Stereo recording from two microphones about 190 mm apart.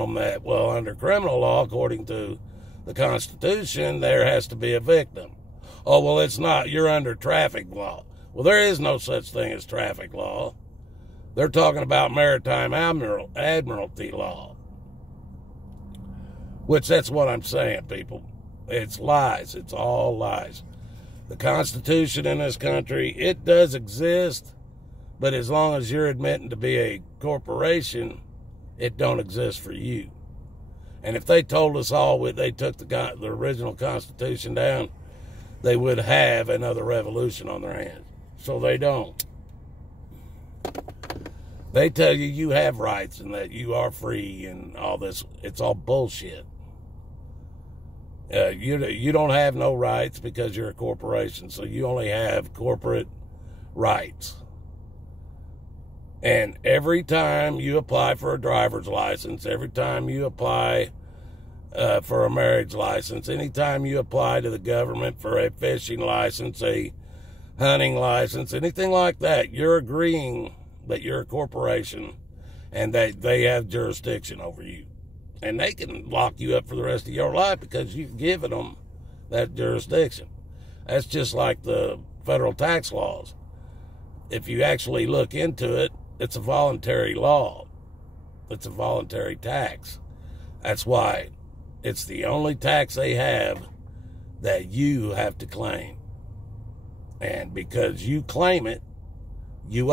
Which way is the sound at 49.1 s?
Centre (ahead or behind).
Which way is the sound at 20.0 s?
Centre (ahead or behind).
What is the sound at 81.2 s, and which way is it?
Speech, centre (ahead or behind).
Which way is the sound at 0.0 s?
Centre (ahead or behind).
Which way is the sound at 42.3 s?
Centre (ahead or behind).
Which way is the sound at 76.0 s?
Centre (ahead or behind).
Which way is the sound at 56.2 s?
Centre (ahead or behind).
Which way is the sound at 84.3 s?
Centre (ahead or behind).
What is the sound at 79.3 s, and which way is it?
Speech, centre (ahead or behind).